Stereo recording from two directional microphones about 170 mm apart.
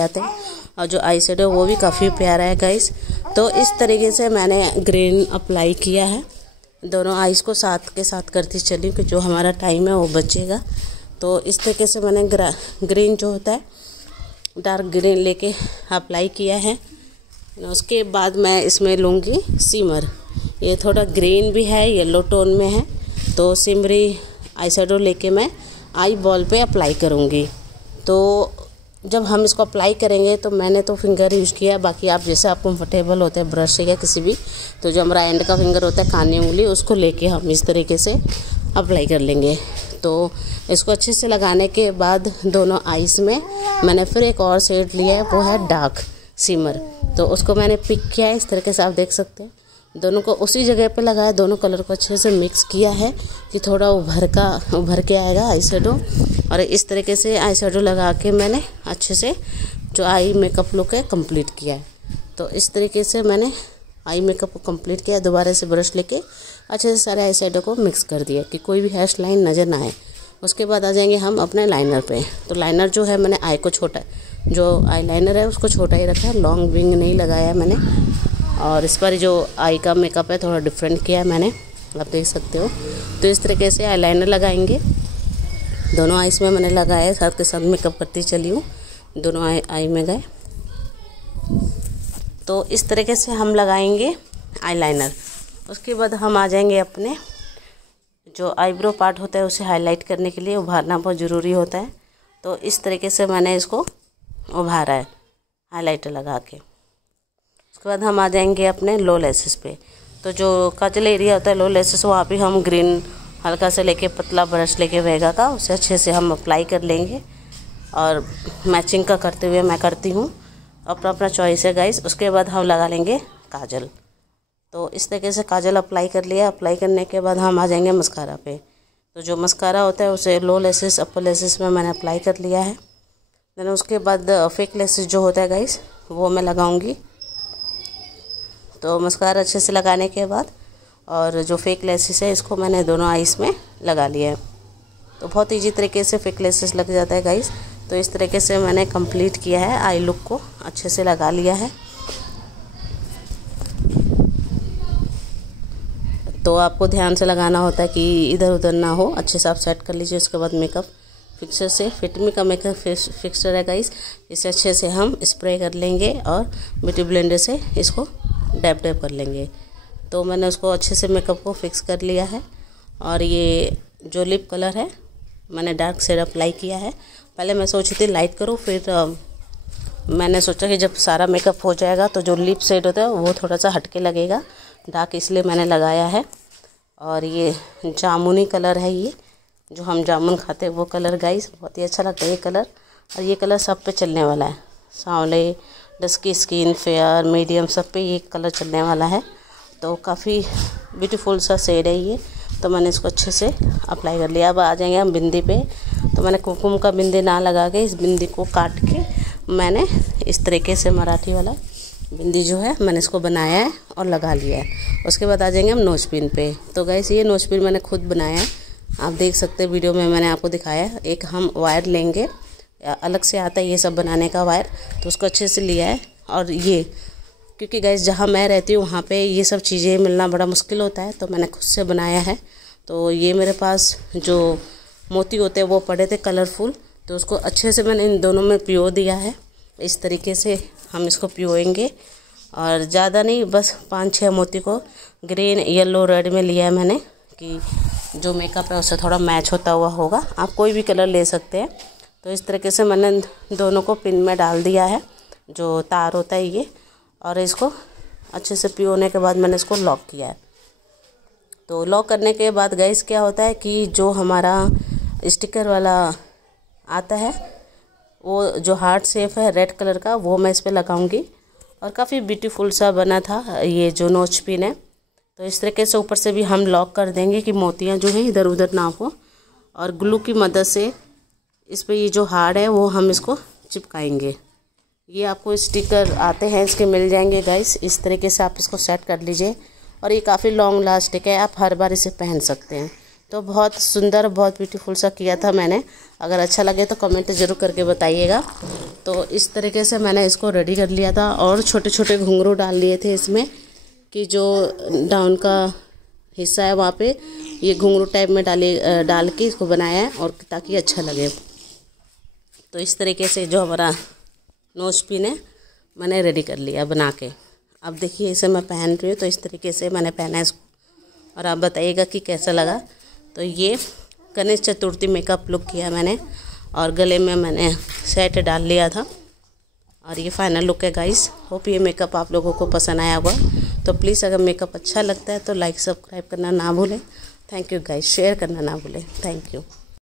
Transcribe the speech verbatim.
आते हैं और जो आई शेडो वो भी काफ़ी प्यारा है गाइस। तो इस तरीके से मैंने ग्रीन अप्लाई किया है, दोनों आईज को साथ के साथ करती चली कि जो हमारा टाइम है वो बचेगा। तो इस तरीके से मैंने ग्रीन जो होता है डार्क ग्रीन लेके अप्लाई किया है। उसके बाद मैं इसमें लूँगी सिमर। ये थोड़ा ग्रीन भी है, येलो टोन में है, तो सिमरी आई शेडो लेके मैं आई बॉल पे अप्लाई करूँगी। तो जब हम इसको अप्लाई करेंगे तो मैंने तो फिंगर यूज़ किया, बाकी आप जैसे आप कंफर्टेबल होते हैं ब्रश से या किसी भी, तो जो हमारा एंड का फिंगर होता है कानी उंगली, उसको लेके हम इस तरीके से अप्लाई कर लेंगे। तो इसको अच्छे से लगाने के बाद दोनों आईज में मैंने फिर एक और शेड लिया है, वो है डार्क सिमर। तो उसको मैंने पिक किया है, इस तरीके से आप देख सकते हैं। दोनों को उसी जगह पे लगाया, दोनों कलर को अच्छे से मिक्स किया है कि थोड़ा उभर का उभर के आएगा आई शेडो। और इस तरीके से आई शेडो लगा के मैंने अच्छे से जो आई मेकअप लुक है कंप्लीट किया है। तो इस तरीके से मैंने आई मेकअप को कंप्लीट किया। दोबारा से ब्रश लेके अच्छे से सारे आई शेडो को मिक्स कर दिया कि कोई भी हैश लाइन नज़र ना आए। उसके बाद आ जाएंगे हम अपने लाइनर पे। तो लाइनर जो है मैंने आई को छोटा, जो आई लाइनर है उसको छोटा ही रखा है, लॉन्ग विंग नहीं लगाया है मैंने। और इस पर जो आई का मेकअप है थोड़ा डिफरेंट किया है मैंने, आप देख सकते हो। तो इस तरीके से आई लाइनर लगाएंगे, दोनों आईज में मैंने लगाया है, साथ के साथ मेकअप करती चली हूँ, दोनों आई आई में गए। तो इस तरीके से हम लगाएंगे आई लाइनर। उसके बाद हम आ जाएंगे अपने जो आईब्रो पार्ट होता है उसे हाईलाइट करने के लिए उभारना बहुत ज़रूरी होता है। तो इस तरीके से मैंने इसको उभारा है हाईलाइटर लगा के। उसके बाद हम आ जाएंगे अपने लो लेसेस पे। तो जो काजल एरिया होता है लो लेसेस, वहाँ पे हम ग्रीन हल्का से लेके पतला ब्रश लेके वेगा का उसे अच्छे से हम अप्लाई कर लेंगे। और मैचिंग का करते हुए मैं करती हूँ, अपना अपना चॉइस है गाइस। उसके बाद हम लगा लेंगे काजल। तो इस तरीके से काजल अप्लाई कर लिया। अप्लाई करने के बाद हम आ जाएंगे मस्कारा पे। तो जो मस्कारा होता है उसे लो लेसेस अपर लेसेस में मैंने अप्लाई कर लिया है। देन उसके बाद फेक लेसेस जो होता है गाइस वो मैं लगाऊंगी। तो मस्कारा अच्छे से लगाने के बाद और जो फेक लेसेस है इसको मैंने दोनों आईज में लगा लिया है। तो बहुत ईजी तरीके से फेक लेसेस लग जाता है गाइस। तो इस तरीके से मैंने कंप्लीट किया है, आई लुक को अच्छे से लगा लिया है। तो आपको ध्यान से लगाना होता है कि इधर उधर ना हो, अच्छे से आप सेट कर लीजिए। उसके बाद मेकअप फिक्सर से, फिटमी का मेकअप फिक्सर है गाइस, इसे अच्छे से हम स्प्रे कर लेंगे और ब्यूटी ब्लेंडर से इसको डैप डैप कर लेंगे। तो मैंने उसको अच्छे से मेकअप को फिक्स कर लिया है। और ये जो लिप कलर है मैंने डार्क शेड अप्लाई किया है। पहले मैं सोची थी लाइट करूँ, फिर मैंने सोचा कि जब सारा मेकअप हो जाएगा तो जो लिप शेड होता है वो थोड़ा सा हटके लगेगा डार्क, इसलिए मैंने लगाया है। और ये जामुनी कलर है, ये जो हम जामुन खाते हैं वो कलर गाइस, बहुत ही अच्छा लगता है ये कलर। और ये कलर सब पे चलने वाला है, सांवले, डस्की स्किन, फेयर, मीडियम, सब पे ये कलर चलने वाला है। तो काफ़ी ब्यूटीफुल सा शेड है ये, तो मैंने इसको अच्छे से अप्लाई कर लिया। अब आ जाएंगे हम बिंदी पे। तो मैंने कुमकुम का बिंदी ना लगा के इस बिंदी को काट के मैंने इस तरीके से मराठी वाला बिंदी जो है मैंने इसको बनाया है और लगा लिया है। उसके बाद आ जाएंगे हम नोजपिन पे। तो गाइस ये नोजपिन मैंने खुद बनाया है, आप देख सकते हैं वीडियो में मैंने आपको दिखाया। एक हम वायर लेंगे, अलग से आता है ये सब बनाने का वायर, तो उसको अच्छे से लिया है। और ये क्योंकि गाइस जहाँ मैं रहती हूँ वहाँ पे ये सब चीज़ें मिलना बड़ा मुश्किल होता है, तो मैंने खुद से बनाया है। तो ये मेरे पास जो मोती होते हैं वो पड़े थे कलरफुल, तो उसको अच्छे से मैंने इन दोनों में पियो दिया है। इस तरीके से हम इसको पियोएंगे, और ज़्यादा नहीं, बस पाँच छः मोती को ग्रीन, येलो, रेड में लिया है मैंने, कि जो मेकअप है उससे थोड़ा मैच होता हुआ होगा। आप कोई भी कलर ले सकते हैं। तो इस तरीके से मैंने दोनों को पिन में डाल दिया है, जो तार होता है ये, और इसको अच्छे से पियोने के बाद मैंने इसको लॉक किया है। तो लॉक करने के बाद गाइस क्या होता है कि जो हमारा स्टिकर वाला आता है वो जो हार्ट शेप है रेड कलर का, वो मैं इस पर लगाऊंगी। और काफ़ी ब्यूटीफुल सा बना था ये जो नोज पिन है। तो इस तरीके से ऊपर से भी हम लॉक कर देंगे कि मोतियाँ जो हैं इधर उधर ना हो। और ग्लू की मदद से इस पर ये जो हार्ड है वो हम इसको चिपकाएंगे। ये आपको स्टिकर आते हैं इसके मिल जाएंगे गाइस, इस तरीके से आप इसको सेट कर लीजिए। और ये काफ़ी लॉन्ग लास्टिक है, आप हर बार इसे पहन सकते हैं। तो बहुत सुंदर, बहुत ब्यूटीफुल सा किया था मैंने। अगर अच्छा लगे तो कमेंट ज़रूर करके बताइएगा। तो इस तरीके से मैंने इसको रेडी कर लिया था, और छोटे छोटे घुंघरू डाल लिए थे इसमें, कि जो डाउन का हिस्सा है वहाँ पे ये घुंघरू टाइप में डाले डाल के इसको बनाया है, और ताकि अच्छा लगे। तो इस तरीके से जो हमारा नोज पिन है मैंने रेडी कर लिया बना के। अब देखिए इसे मैं पहन रही हूँ, तो इस तरीके से मैंने पहना है इसको, और आप बताइएगा कि कैसा लगा। तो ये गणेश चतुर्थी मेकअप लुक किया मैंने, और गले में मैंने सेट डाल लिया था, और ये फाइनल लुक है गाइस। होप ये मेकअप आप लोगों को पसंद आया होगा। तो प्लीज़ अगर मेकअप अच्छा लगता है तो लाइक सब्सक्राइब करना ना भूलें। थैंक यू गाइस, शेयर करना ना भूलें। Thank you.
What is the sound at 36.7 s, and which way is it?
A woman's voice, 35° left (ahead or behind).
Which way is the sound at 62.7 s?
20° left (ahead or behind).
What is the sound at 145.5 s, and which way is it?
A woman's voice, 20° left (ahead or behind).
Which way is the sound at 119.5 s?
5° right (ahead or behind).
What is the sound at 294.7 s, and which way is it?
Speech, 20° left (ahead or behind).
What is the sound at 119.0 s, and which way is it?
A woman's voice, 10° left (ahead or behind).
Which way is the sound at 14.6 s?
30° left (ahead or behind).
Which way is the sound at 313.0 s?
15° left (ahead or behind).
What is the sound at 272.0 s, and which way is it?
A woman's voice, 10° left (ahead or behind).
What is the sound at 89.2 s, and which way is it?
Speech, 15° left (ahead or behind).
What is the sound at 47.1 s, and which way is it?
Speech, 30° left (ahead or behind).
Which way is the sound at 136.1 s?
10° left (ahead or behind).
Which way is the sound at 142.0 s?
5° right (ahead or behind).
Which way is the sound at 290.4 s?
15° left (ahead or behind).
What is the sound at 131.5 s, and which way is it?
A woman's voice, 5° left (ahead or behind).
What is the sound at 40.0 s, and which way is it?
Speech, 25° left (ahead or behind).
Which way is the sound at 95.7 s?
20° left (ahead or behind).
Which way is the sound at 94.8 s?
10° left (ahead or behind).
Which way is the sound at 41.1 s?
50° left (ahead or behind).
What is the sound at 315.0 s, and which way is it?
Speech, 15° left (ahead or behind).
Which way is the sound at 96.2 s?
5° left (ahead or behind).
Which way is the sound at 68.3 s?
20° left (ahead or behind).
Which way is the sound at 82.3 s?
25° left (ahead or behind).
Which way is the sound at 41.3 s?
30° left (ahead or behind).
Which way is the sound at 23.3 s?
45° left (ahead or behind).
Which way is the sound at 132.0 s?
20° left (ahead or behind).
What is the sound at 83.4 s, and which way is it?
Speech, 15° left (ahead or behind).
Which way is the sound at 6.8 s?
20° left (ahead or behind).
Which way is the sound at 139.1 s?
20° left (ahead or behind).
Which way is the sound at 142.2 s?
10° left (ahead or behind).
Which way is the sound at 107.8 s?
10° right (ahead or behind).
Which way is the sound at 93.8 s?
35° left (ahead or behind).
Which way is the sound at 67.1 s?
25° left (ahead or behind).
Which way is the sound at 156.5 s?
15° left (ahead or behind).